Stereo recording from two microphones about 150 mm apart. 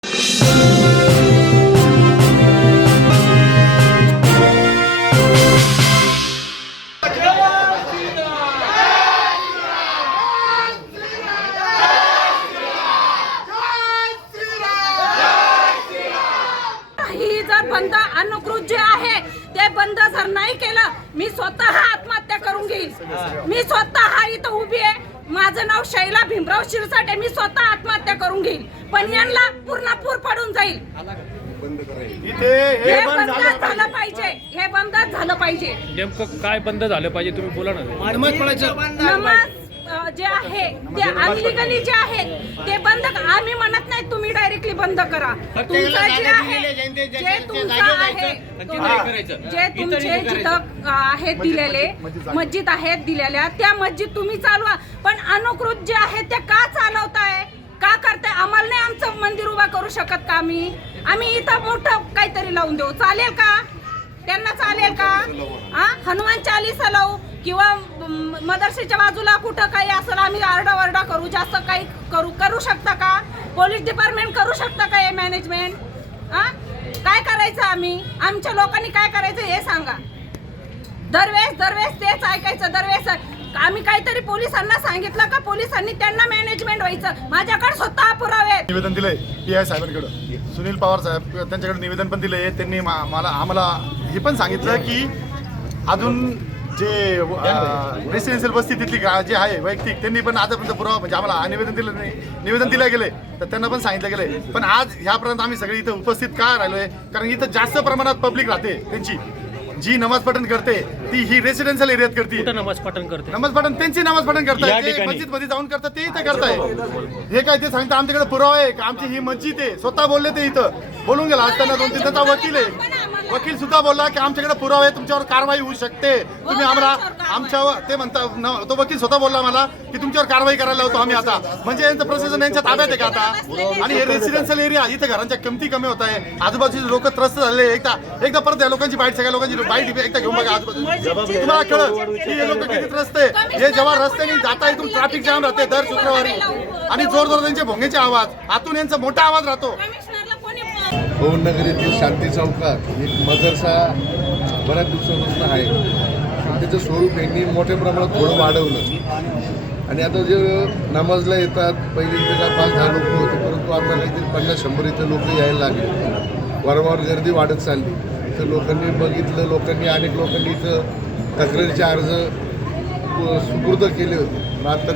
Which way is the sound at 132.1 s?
10° right (ahead or behind).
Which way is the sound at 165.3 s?
35° right (ahead or behind).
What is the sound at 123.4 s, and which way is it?
A man's voice, 5° right (ahead or behind).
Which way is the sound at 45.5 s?
50° left (ahead or behind).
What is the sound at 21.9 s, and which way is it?
Chatter, centre (ahead or behind).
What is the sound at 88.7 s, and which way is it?
A man's voice, 5° right (ahead or behind).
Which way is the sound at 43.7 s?
Centre (ahead or behind).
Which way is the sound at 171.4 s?
30° right (ahead or behind).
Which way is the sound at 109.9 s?
5° right (ahead or behind).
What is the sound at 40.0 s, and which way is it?
A woman's voice, 5° right (ahead or behind).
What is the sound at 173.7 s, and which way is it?
A man's voice, 35° right (ahead or behind).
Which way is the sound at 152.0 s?
35° right (ahead or behind).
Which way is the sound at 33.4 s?
Centre (ahead or behind).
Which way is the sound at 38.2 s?
50° right (ahead or behind).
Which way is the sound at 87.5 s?
Centre (ahead or behind).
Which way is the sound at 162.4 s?
Centre (ahead or behind).